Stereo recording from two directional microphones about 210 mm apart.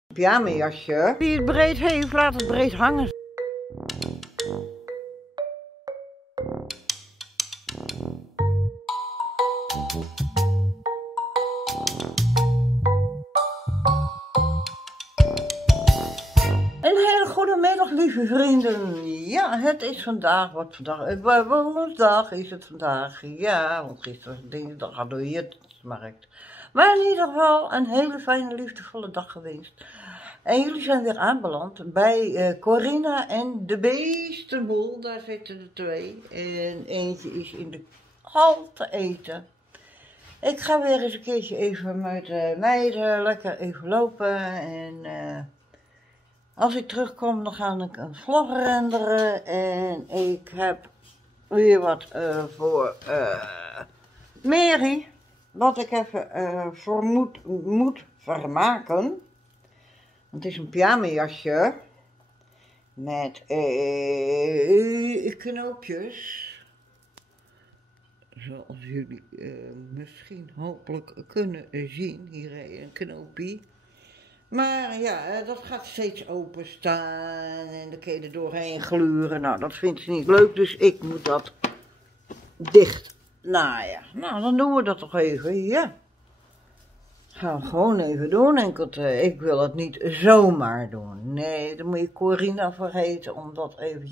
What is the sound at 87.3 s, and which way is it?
Speech, 10° right (ahead or behind).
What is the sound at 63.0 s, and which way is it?
Speech, centre (ahead or behind).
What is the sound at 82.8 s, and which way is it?
Speech, 20° right (ahead or behind).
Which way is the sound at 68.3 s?
55° right (ahead or behind).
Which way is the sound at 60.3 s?
Centre (ahead or behind).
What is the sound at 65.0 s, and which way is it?
Speech, 35° right (ahead or behind).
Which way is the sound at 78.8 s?
15° right (ahead or behind).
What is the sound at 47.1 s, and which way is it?
A woman's voice, 5° right (ahead or behind).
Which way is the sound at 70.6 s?
55° right (ahead or behind).